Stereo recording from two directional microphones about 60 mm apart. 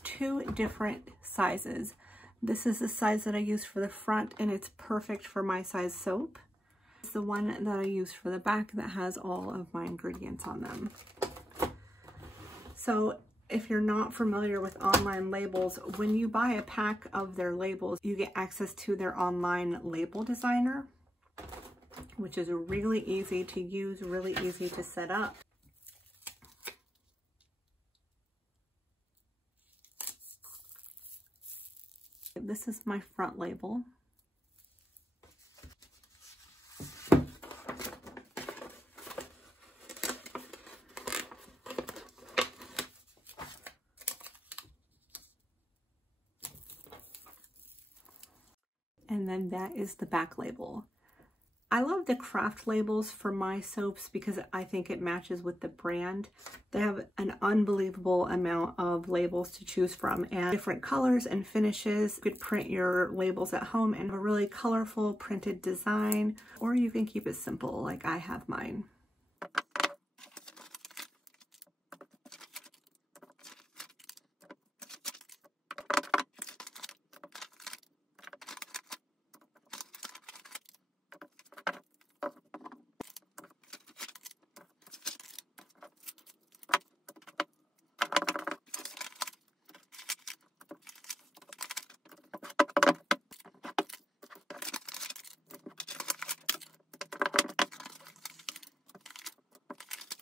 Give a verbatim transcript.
two different sizes. This is the size that I used for the front, and it's perfect for my size soap. It's the one that I used for the back that has all of my ingredients on them. So if you're not familiar with online labels, when you buy a pack of their labels, you get access to their online label designer, which is really easy to use, really easy to set up. This is my front label. And then that is the back label. I love the craft labels for my soaps because I think it matches with the brand. They have an unbelievable amount of labels to choose from and different colors and finishes. You could print your labels at home and have a really colorful printed design, or you can keep it simple like I have mine.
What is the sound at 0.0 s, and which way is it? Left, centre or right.
Speech, right.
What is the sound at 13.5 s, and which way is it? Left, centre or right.
Speech, centre.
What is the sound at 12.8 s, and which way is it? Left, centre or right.
Speech, right.